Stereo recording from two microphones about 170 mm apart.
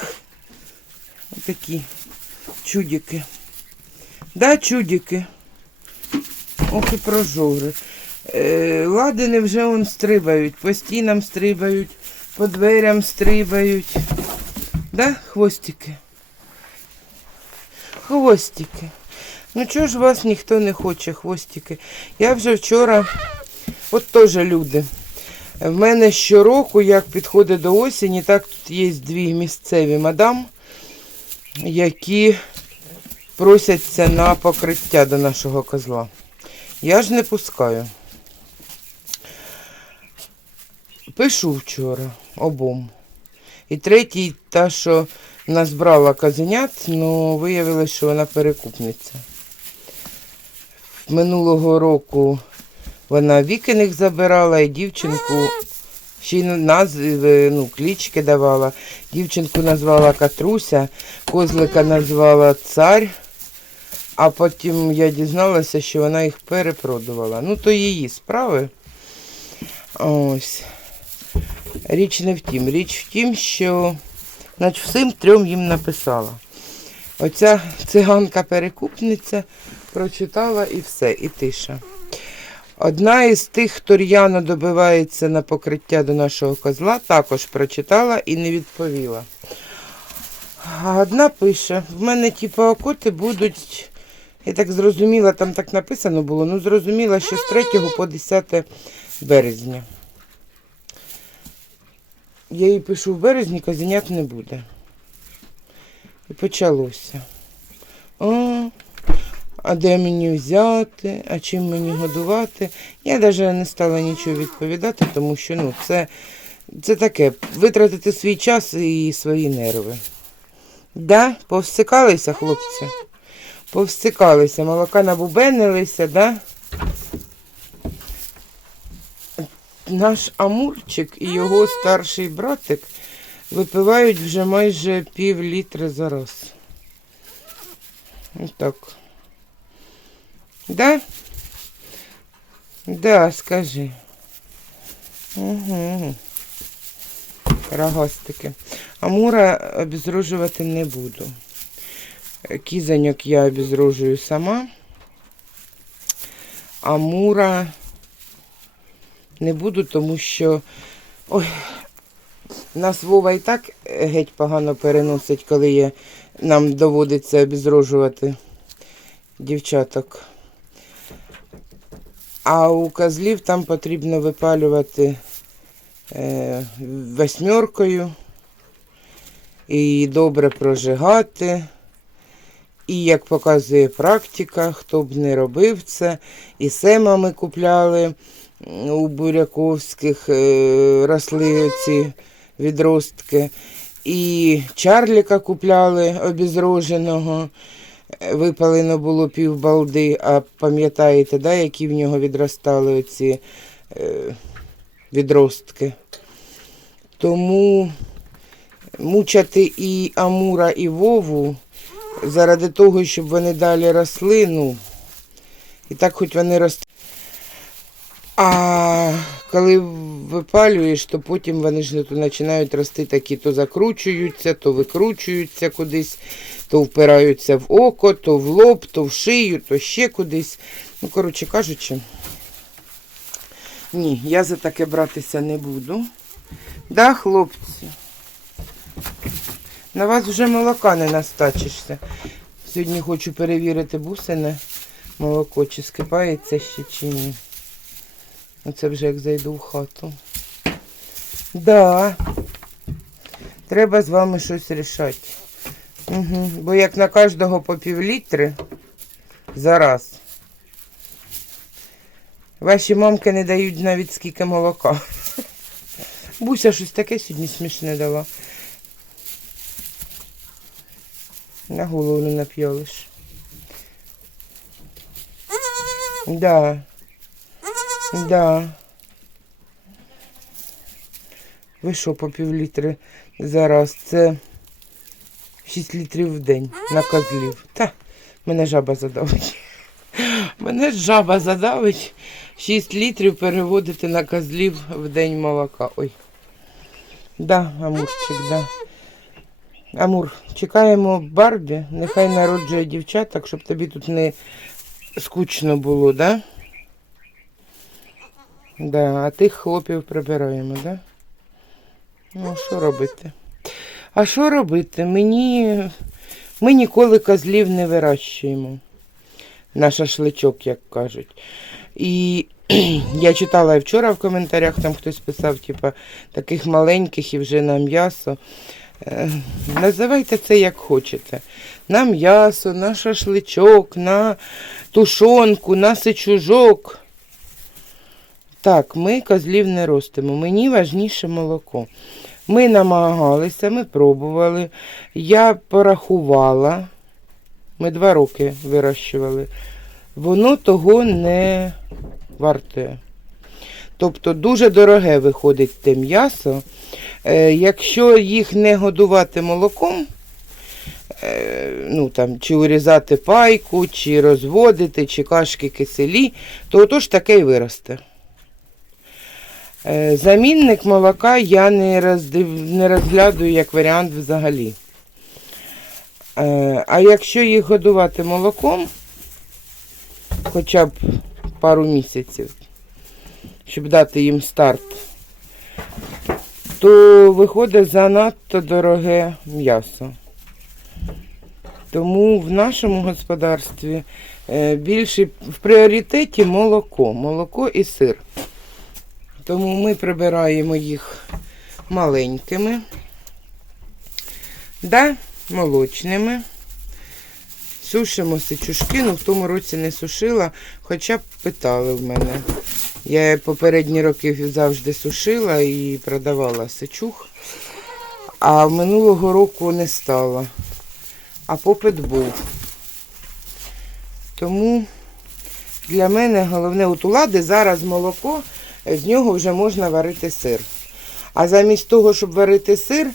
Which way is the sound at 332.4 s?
25° right (ahead or behind).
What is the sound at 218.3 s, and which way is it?
Speech, centre (ahead or behind).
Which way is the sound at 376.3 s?
35° left (ahead or behind).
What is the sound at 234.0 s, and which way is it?
Speech, centre (ahead or behind).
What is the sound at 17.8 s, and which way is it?
Speech, centre (ahead or behind).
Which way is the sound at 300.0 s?
10° left (ahead or behind).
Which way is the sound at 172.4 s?
Centre (ahead or behind).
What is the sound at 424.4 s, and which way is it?
Speech, centre (ahead or behind).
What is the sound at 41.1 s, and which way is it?
Speech, centre (ahead or behind).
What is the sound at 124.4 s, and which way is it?
Speech, 5° right (ahead or behind).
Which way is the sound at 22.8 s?
Centre (ahead or behind).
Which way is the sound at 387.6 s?
10° left (ahead or behind).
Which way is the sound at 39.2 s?
Centre (ahead or behind).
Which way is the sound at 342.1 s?
5° left (ahead or behind).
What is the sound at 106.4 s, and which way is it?
Speech, 5° right (ahead or behind).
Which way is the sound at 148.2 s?
5° left (ahead or behind).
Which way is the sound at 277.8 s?
20° right (ahead or behind).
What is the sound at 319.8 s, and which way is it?
Speech, 5° left (ahead or behind).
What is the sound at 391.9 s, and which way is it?
Speech, 10° left (ahead or behind).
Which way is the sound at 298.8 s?
20° left (ahead or behind).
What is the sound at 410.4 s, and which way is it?
Speech, centre (ahead or behind).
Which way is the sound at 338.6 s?
5° left (ahead or behind).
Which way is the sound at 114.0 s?
5° right (ahead or behind).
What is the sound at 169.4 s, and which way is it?
Speech, centre (ahead or behind).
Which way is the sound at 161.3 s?
10° right (ahead or behind).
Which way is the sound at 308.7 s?
5° left (ahead or behind).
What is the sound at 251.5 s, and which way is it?
Speech, 15° left (ahead or behind).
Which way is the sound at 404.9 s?
5° left (ahead or behind).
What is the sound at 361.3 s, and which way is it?
Speech, centre (ahead or behind).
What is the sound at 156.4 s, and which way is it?
Speech, 5° left (ahead or behind).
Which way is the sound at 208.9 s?
Centre (ahead or behind).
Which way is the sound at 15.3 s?
Centre (ahead or behind).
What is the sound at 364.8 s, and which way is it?
Speech, 5° left (ahead or behind).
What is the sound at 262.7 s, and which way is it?
Speech, 20° left (ahead or behind).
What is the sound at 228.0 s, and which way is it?
Speech, 5° left (ahead or behind).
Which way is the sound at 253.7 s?
15° left (ahead or behind).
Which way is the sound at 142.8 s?
5° left (ahead or behind).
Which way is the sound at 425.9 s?
Centre (ahead or behind).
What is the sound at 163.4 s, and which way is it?
Speech, 10° right (ahead or behind).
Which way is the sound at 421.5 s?
10° right (ahead or behind).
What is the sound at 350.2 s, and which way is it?
Speech, 5° left (ahead or behind).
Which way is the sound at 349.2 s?
20° left (ahead or behind).